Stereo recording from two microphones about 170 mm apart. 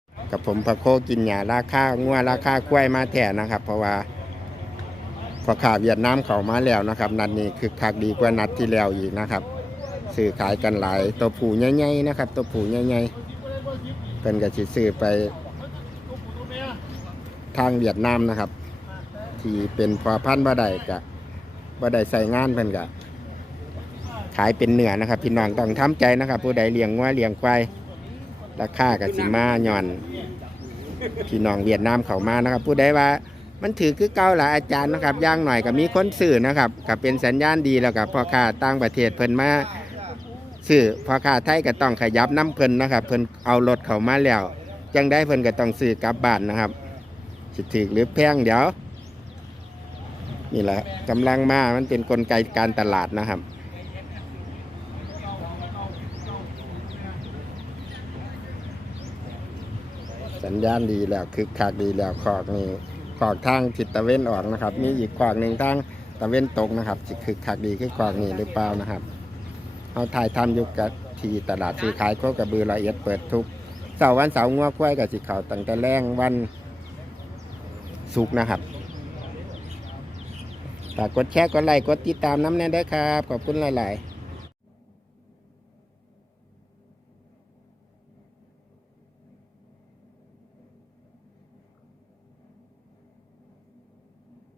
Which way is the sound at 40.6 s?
5° right (ahead or behind).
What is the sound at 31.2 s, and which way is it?
Speech, centre (ahead or behind).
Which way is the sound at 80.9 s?
5° right (ahead or behind).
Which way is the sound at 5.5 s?
Centre (ahead or behind).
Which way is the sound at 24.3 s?
5° left (ahead or behind).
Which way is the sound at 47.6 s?
5° right (ahead or behind).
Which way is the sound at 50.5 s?
Centre (ahead or behind).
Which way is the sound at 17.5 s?
5° left (ahead or behind).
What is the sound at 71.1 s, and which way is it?
Speech, 5° right (ahead or behind).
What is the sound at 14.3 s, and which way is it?
Speech, 5° left (ahead or behind).